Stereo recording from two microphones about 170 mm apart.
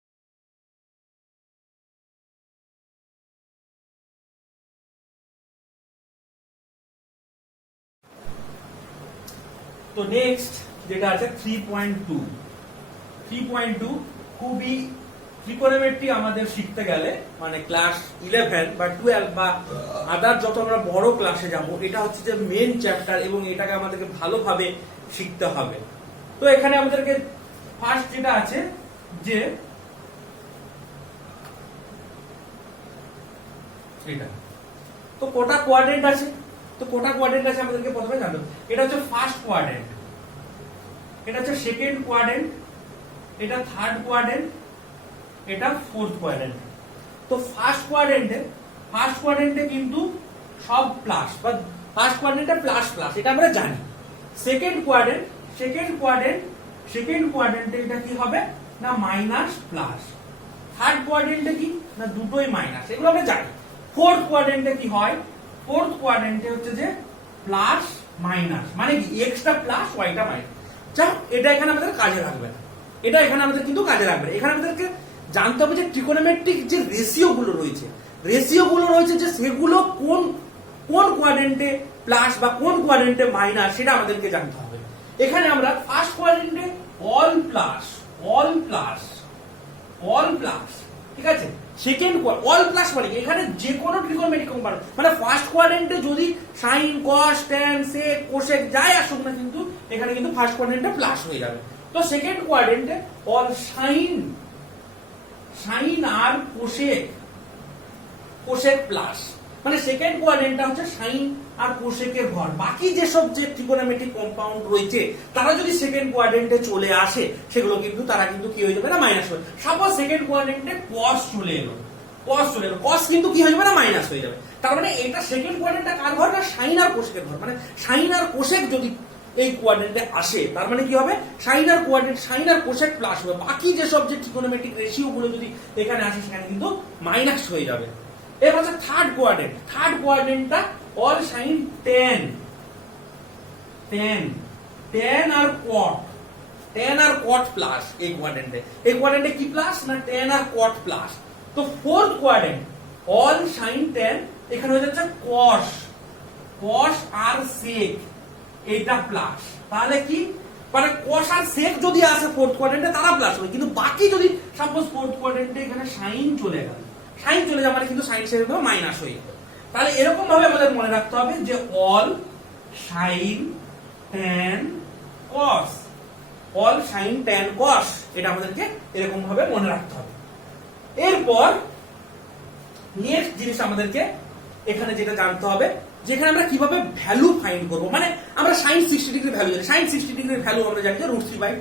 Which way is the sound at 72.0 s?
25° left (ahead or behind).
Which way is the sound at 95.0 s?
15° left (ahead or behind).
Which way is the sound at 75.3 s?
30° left (ahead or behind).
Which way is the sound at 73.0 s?
30° left (ahead or behind).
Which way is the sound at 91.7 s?
25° left (ahead or behind).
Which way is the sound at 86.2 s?
10° left (ahead or behind).